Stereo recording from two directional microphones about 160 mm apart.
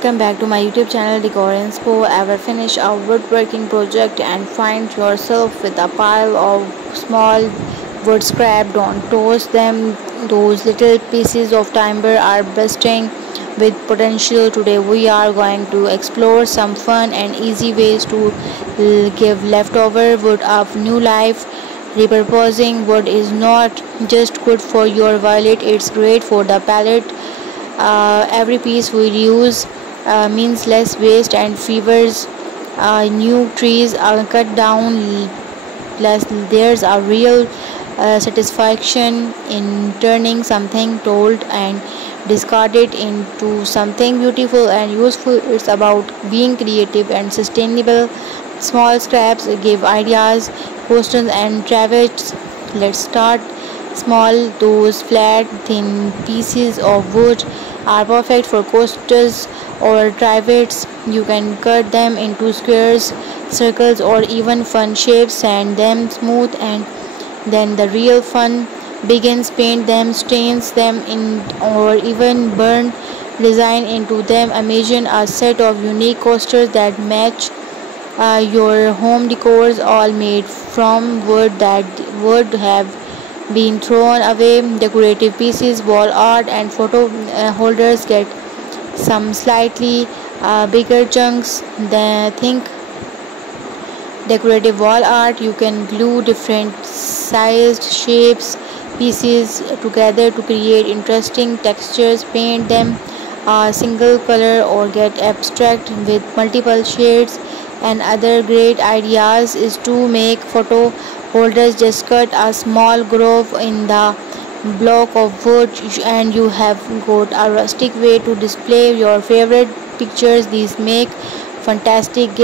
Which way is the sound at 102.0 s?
45° right (ahead or behind).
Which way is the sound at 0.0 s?
40° right (ahead or behind).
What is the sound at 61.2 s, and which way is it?
Speech, 45° right (ahead or behind).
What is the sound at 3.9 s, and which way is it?
Speech, 45° right (ahead or behind).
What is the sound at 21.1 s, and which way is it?
Speech, 55° right (ahead or behind).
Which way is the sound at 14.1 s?
45° right (ahead or behind).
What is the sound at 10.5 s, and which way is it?
Speech, 50° right (ahead or behind).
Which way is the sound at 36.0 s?
50° right (ahead or behind).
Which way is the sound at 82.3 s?
45° right (ahead or behind).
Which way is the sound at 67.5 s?
45° right (ahead or behind).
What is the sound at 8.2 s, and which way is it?
Speech, 50° right (ahead or behind).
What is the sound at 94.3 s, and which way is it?
Speech, 45° right (ahead or behind).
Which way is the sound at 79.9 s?
45° right (ahead or behind).